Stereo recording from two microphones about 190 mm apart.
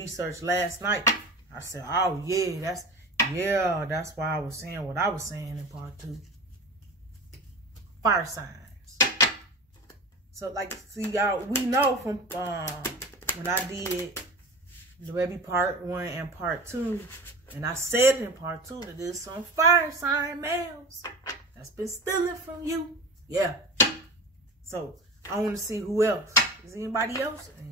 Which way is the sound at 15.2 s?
15° right (ahead or behind).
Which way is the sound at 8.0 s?
15° right (ahead or behind).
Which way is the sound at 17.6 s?
15° right (ahead or behind).